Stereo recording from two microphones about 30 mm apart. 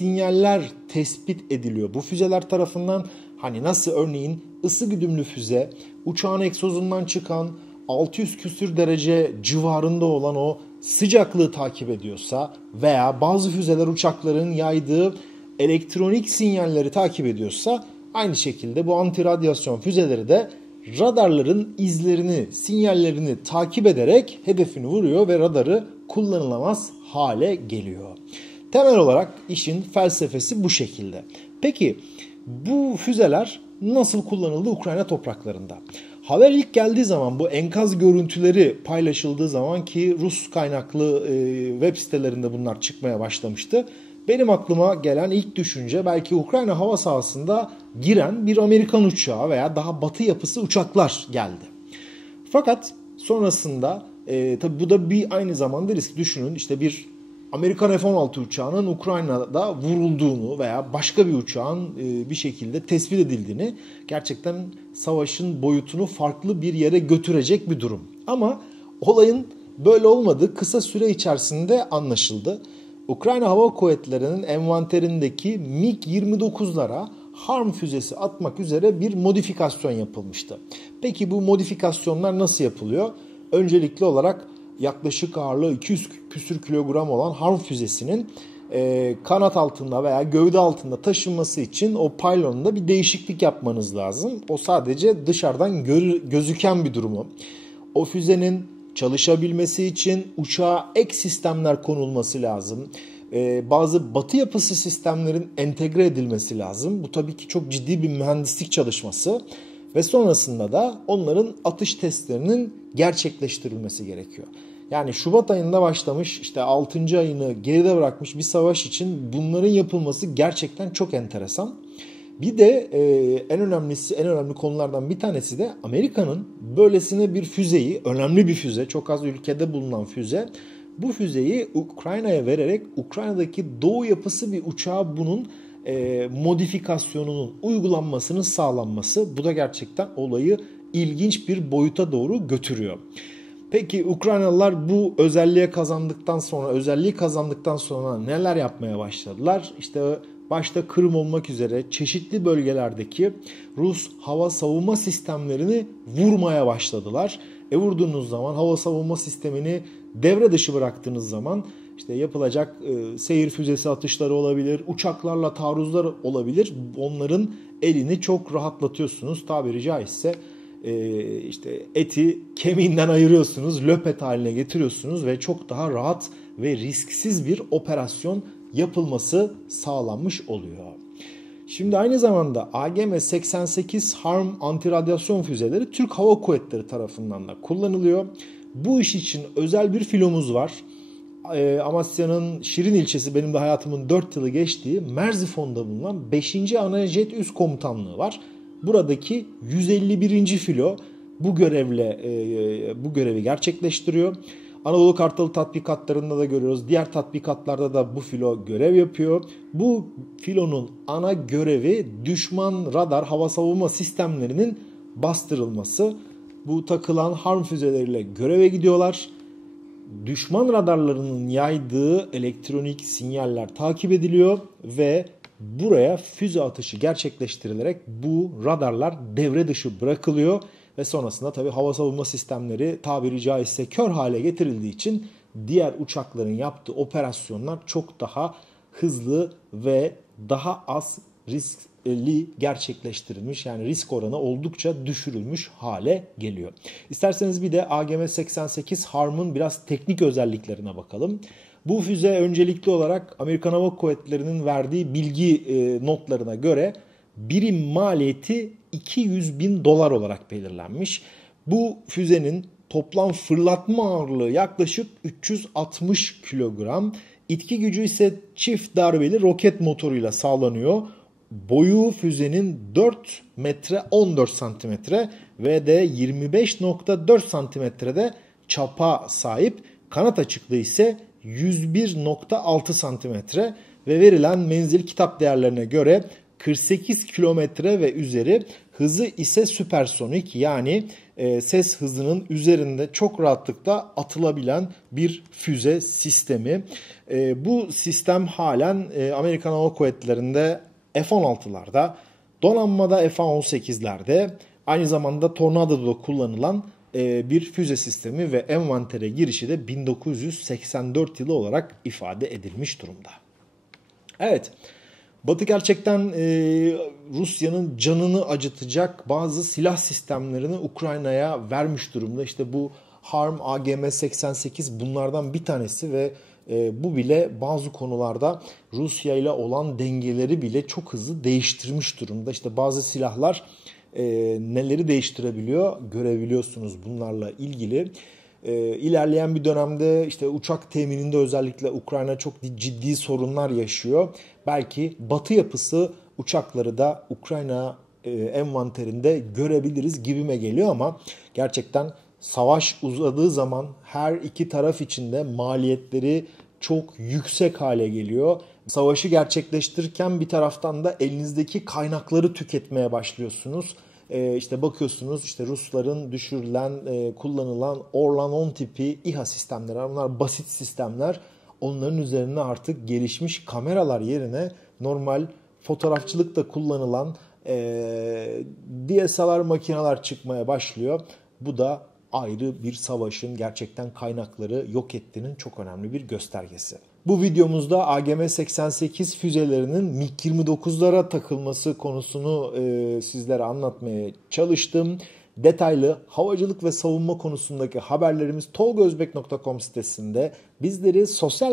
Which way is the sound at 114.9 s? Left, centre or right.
Right.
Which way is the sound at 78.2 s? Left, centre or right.
Right.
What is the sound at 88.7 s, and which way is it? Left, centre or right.
A man's voice, right.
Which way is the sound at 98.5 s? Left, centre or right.
Right.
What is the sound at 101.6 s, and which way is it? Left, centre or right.
A man's voice, right.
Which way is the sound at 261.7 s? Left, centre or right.
Right.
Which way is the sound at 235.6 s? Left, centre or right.
Right.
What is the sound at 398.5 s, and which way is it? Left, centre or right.
Speech, right.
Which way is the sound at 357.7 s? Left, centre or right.
Right.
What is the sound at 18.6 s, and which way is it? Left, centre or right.
Speech, right.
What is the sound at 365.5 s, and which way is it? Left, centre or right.
Speech, right.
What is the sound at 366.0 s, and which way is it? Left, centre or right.
Speech, right.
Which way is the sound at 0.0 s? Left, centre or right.
Right.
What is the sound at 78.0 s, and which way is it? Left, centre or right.
Speech, right.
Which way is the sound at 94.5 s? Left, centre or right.
Right.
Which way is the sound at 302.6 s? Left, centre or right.
Right.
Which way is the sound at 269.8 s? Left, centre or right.
Right.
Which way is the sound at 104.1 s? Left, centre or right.
Right.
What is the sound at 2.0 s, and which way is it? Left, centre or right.
Speech, right.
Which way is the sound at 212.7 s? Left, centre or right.
Right.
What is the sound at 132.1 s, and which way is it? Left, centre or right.
Speech, right.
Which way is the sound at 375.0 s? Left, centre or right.
Right.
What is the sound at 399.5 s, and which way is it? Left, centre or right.
Speech, right.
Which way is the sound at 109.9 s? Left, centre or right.
Right.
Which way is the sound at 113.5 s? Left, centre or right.
Right.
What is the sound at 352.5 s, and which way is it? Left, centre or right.
Speech, right.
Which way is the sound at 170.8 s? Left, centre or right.
Right.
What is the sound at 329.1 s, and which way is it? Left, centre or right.
A man's voice, right.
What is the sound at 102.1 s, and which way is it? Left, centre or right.
Speech, right.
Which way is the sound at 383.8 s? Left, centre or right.
Right.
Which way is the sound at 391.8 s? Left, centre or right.
Right.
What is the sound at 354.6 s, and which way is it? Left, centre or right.
Speech, right.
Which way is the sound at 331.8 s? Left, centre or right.
Right.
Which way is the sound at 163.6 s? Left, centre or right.
Right.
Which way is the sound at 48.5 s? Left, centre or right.
Right.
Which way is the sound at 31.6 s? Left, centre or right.
Right.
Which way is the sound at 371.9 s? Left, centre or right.
Right.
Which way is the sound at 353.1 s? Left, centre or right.
Right.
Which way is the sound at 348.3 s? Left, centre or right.
Right.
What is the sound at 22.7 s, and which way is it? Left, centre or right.
Speech, right.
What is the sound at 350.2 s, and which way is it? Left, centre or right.
Speech, right.